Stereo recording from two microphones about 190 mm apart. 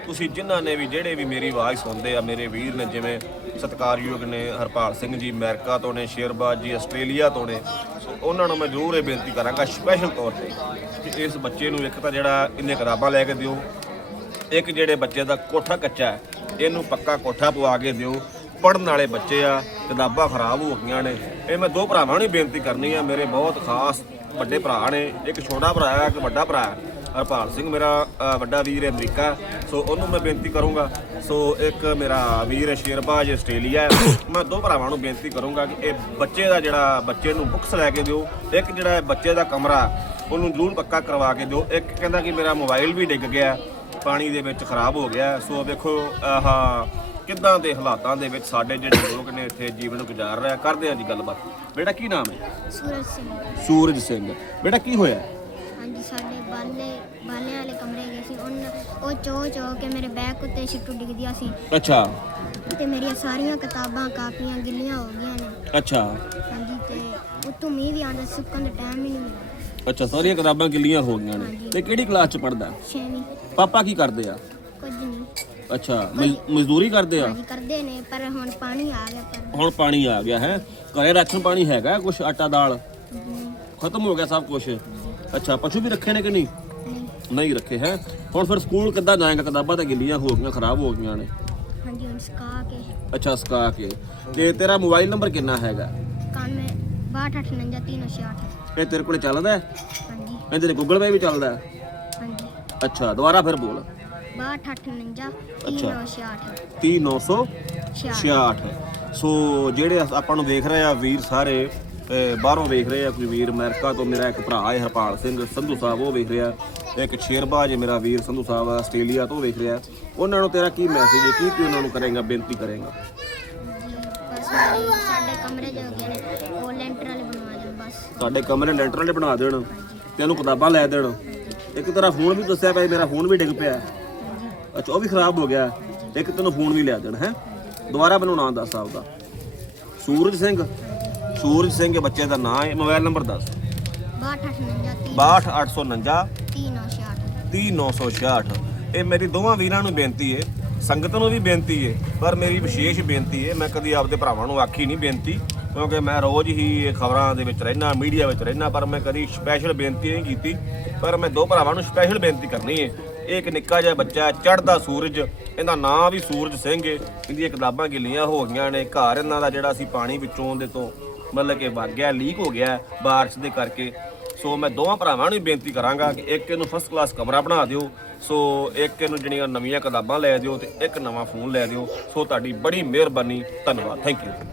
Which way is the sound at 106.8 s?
20° left (ahead or behind).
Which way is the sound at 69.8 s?
30° left (ahead or behind).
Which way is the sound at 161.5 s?
10° left (ahead or behind).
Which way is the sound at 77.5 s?
10° left (ahead or behind).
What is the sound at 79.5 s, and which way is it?
A man's voice, 35° left (ahead or behind).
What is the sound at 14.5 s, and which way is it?
A man's voice, 5° left (ahead or behind).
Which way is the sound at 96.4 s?
5° left (ahead or behind).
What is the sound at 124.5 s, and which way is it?
Speech, 55° left (ahead or behind).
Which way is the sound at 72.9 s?
10° left (ahead or behind).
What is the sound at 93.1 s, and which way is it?
Speech, 25° left (ahead or behind).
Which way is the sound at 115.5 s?
10° left (ahead or behind).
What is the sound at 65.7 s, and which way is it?
A man's voice, 35° left (ahead or behind).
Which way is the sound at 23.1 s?
10° left (ahead or behind).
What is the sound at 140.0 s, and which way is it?
A man's voice, 15° left (ahead or behind).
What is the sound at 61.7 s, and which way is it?
A man's voice, 30° left (ahead or behind).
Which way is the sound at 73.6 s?
25° left (ahead or behind).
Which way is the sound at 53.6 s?
20° left (ahead or behind).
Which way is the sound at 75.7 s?
25° left (ahead or behind).